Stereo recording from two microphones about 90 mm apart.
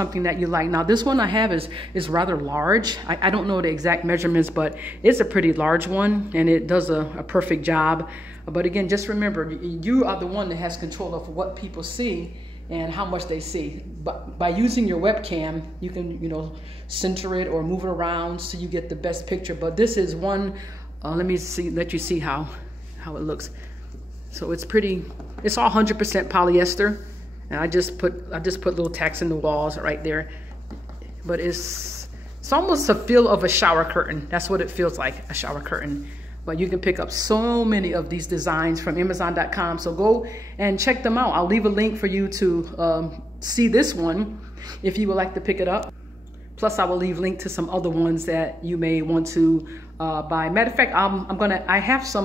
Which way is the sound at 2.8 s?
55° right (ahead or behind).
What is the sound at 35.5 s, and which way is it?
Speech, 15° right (ahead or behind).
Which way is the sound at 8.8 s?
35° right (ahead or behind).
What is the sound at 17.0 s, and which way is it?
Speech, 80° right.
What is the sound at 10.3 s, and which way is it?
Speech, 50° right (ahead or behind).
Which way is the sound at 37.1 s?
40° right (ahead or behind).